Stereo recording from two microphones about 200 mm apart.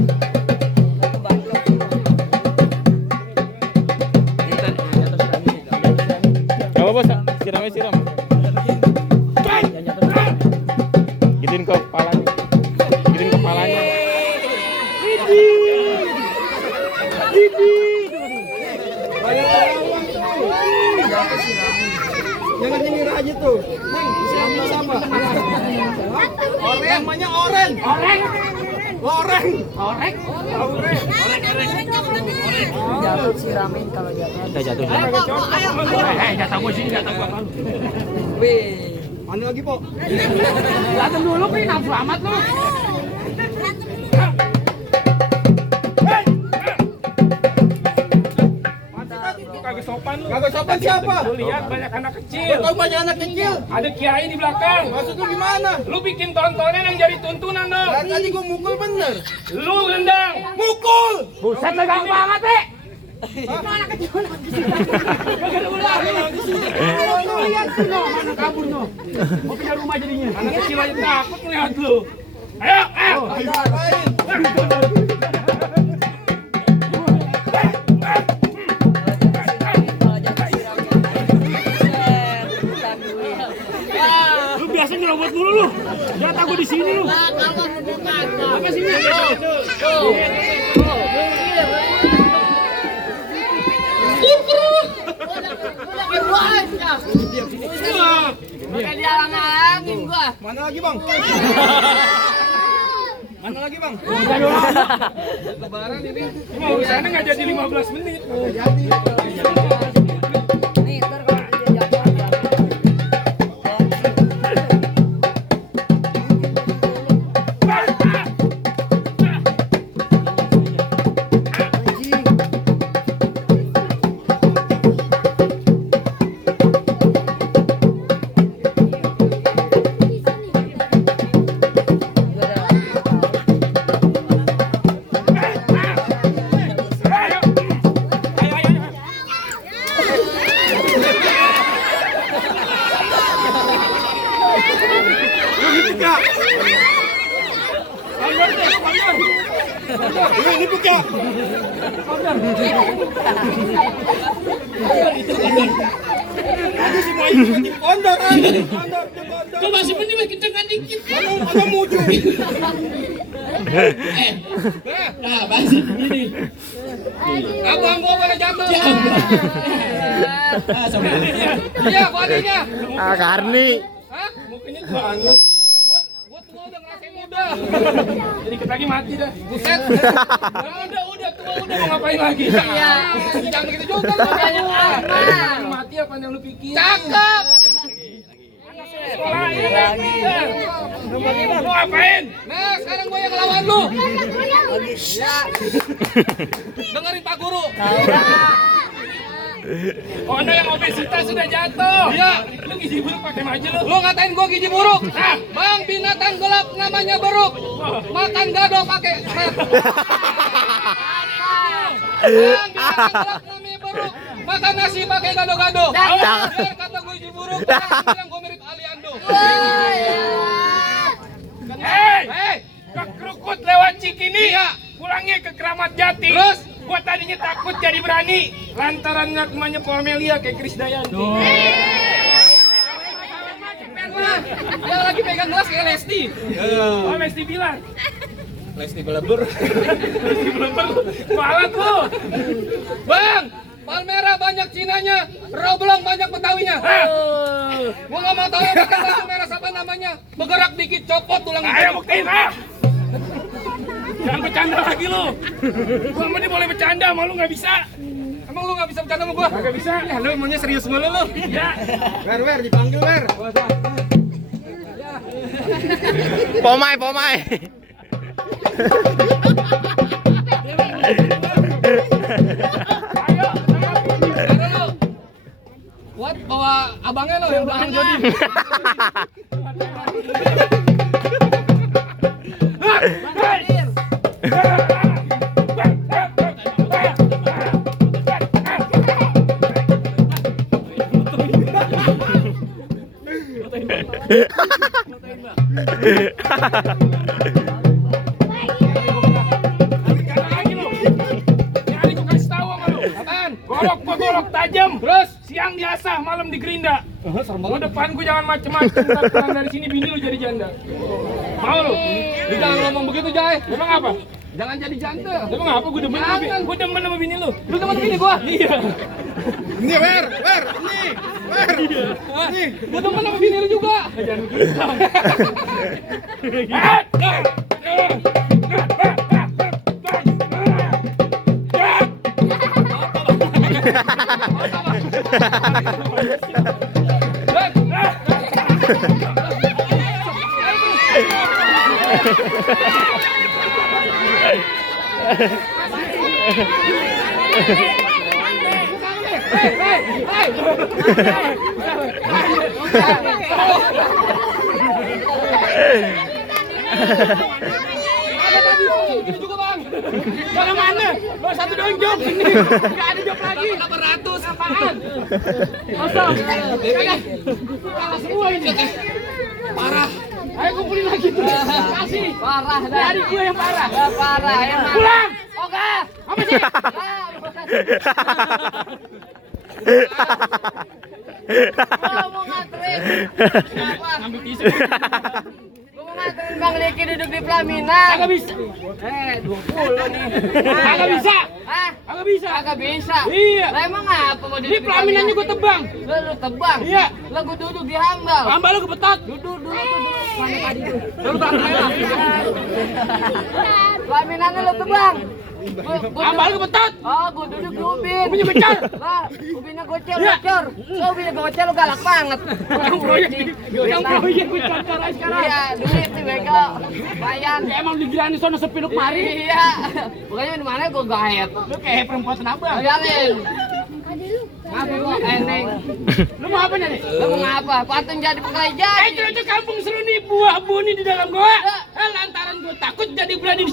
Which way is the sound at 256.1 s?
15° right (ahead or behind).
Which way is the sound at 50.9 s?
25° right (ahead or behind).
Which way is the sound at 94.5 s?
25° right (ahead or behind).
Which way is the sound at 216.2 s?
10° right (ahead or behind).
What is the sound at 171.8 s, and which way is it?
A woman's voice, 15° right (ahead or behind).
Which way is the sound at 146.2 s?
60° right (ahead or behind).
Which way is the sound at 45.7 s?
55° left (ahead or behind).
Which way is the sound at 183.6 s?
15° right (ahead or behind).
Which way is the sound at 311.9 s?
40° left (ahead or behind).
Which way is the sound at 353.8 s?
35° left (ahead or behind).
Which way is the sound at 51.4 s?
Centre (ahead or behind).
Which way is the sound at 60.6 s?
25° right (ahead or behind).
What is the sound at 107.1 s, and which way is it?
Speech, 20° right (ahead or behind).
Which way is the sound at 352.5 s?
15° right (ahead or behind).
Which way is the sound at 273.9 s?
45° left (ahead or behind).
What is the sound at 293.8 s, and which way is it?
Chuckle, 10° right (ahead or behind).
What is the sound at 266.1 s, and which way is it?
Speech, 50° right (ahead or behind).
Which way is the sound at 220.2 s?
30° left (ahead or behind).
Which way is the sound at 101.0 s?
35° right (ahead or behind).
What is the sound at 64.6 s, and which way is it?
A man's voice, 5° right (ahead or behind).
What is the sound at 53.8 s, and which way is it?
A woman's voice, 55° right (ahead or behind).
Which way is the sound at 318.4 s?
35° right (ahead or behind).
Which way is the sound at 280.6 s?
5° left (ahead or behind).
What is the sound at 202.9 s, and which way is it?
Speech, 50° right (ahead or behind).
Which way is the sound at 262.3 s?
60° right (ahead or behind).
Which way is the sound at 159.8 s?
55° right (ahead or behind).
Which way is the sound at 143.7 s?
35° right (ahead or behind).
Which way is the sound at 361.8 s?
20° right (ahead or behind).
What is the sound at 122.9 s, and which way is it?
Music, 45° left (ahead or behind).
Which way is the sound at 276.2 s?
35° right (ahead or behind).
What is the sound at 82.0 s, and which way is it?
Music, 30° left (ahead or behind).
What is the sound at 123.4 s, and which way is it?
Music, 20° left (ahead or behind).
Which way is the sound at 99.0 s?
10° left (ahead or behind).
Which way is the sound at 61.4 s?
10° right (ahead or behind).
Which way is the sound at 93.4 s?
45° left (ahead or behind).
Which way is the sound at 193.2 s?
25° right (ahead or behind).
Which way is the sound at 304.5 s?
10° left (ahead or behind).